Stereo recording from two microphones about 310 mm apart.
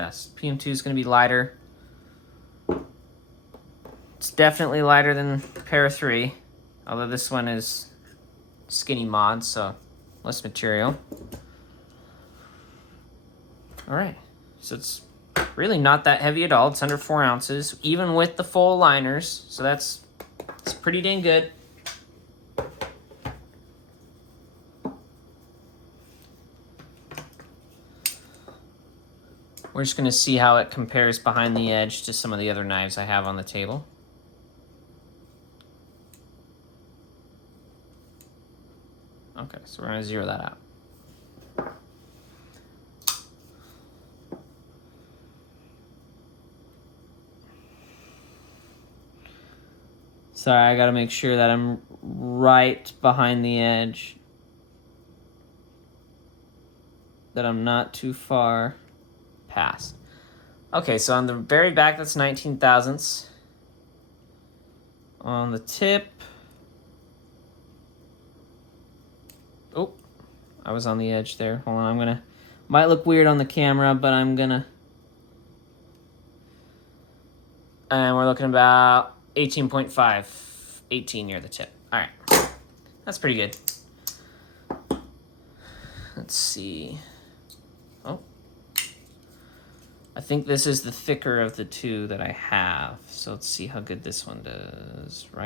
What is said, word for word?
Yes, P M two is going to be lighter. It's definitely lighter than Para three, although this one is skinny mod, so less material. All right, so it's really not that heavy at all. It's under four ounces, even with the full liners, so that's, that's pretty dang good. We're just going to see how it compares behind the edge to some of the other knives I have on the table. Okay, so we're going to zero that out. Sorry, I got to make sure that I'm right behind the edge, that I'm not too far past. Okay, so on the very back, that's nineteen thousandths. On the tip, oh, I was on the edge there. Hold on, I'm gonna, might look weird on the camera, but I'm gonna, and we're looking about eighteen point five, eighteen near the tip. All right, that's pretty good. Let's see. Oh, I think this is the thicker of the two that I have. So let's see how good this one does. Right.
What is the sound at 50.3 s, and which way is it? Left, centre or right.
Speech, centre.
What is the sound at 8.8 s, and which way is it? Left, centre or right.
Speech, centre.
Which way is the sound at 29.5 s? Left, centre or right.
Centre.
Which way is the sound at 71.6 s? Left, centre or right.
Left.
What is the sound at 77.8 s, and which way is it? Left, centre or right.
Speech, centre.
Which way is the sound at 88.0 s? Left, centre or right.
Centre.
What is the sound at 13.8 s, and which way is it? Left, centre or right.
Speech, centre.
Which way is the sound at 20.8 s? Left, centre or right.
Centre.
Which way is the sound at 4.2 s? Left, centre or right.
Centre.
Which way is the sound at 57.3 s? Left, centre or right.
Centre.